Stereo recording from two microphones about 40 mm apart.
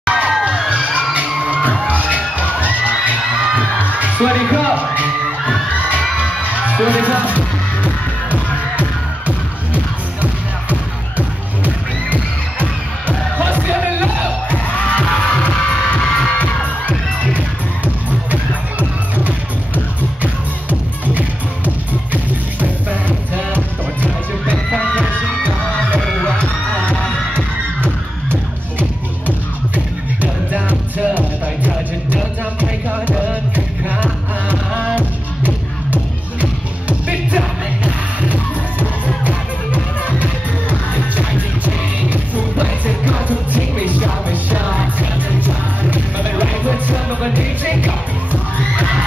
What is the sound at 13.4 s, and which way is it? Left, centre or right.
Music, right.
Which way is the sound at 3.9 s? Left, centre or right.
Right.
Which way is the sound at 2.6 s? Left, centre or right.
Right.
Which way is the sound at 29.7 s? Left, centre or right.
Right.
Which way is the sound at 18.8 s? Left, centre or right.
Right.